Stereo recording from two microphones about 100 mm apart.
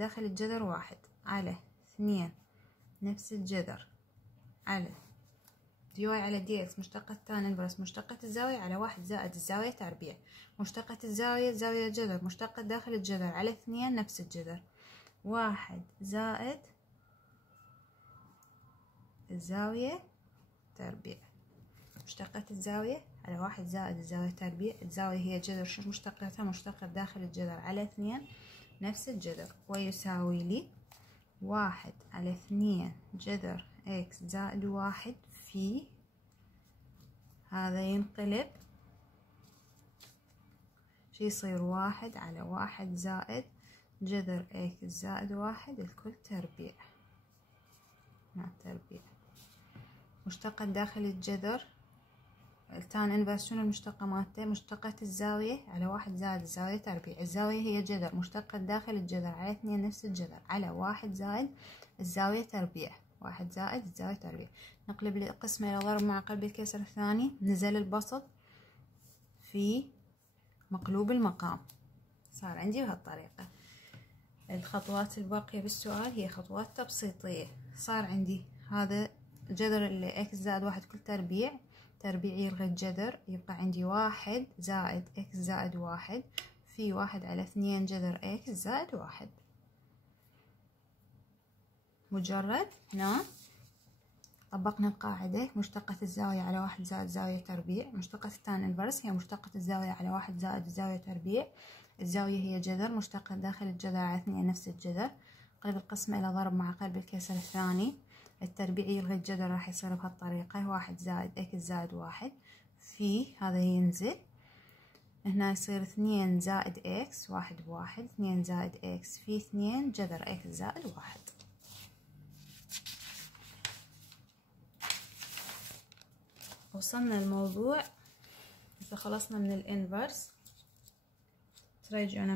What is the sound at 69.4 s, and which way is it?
Speech, 30° left (ahead or behind).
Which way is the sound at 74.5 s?
35° left (ahead or behind).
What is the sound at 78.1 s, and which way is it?
Speech, 35° left (ahead or behind).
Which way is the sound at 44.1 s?
25° left (ahead or behind).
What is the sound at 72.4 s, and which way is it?
A woman's voice, 65° left (ahead or behind).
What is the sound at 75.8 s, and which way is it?
Speech, 80° left.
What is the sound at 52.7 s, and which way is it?
Speech, 50° left (ahead or behind).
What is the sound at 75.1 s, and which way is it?
Speech, 55° left (ahead or behind).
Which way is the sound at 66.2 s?
50° left (ahead or behind).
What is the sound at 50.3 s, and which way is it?
Speech, 45° left (ahead or behind).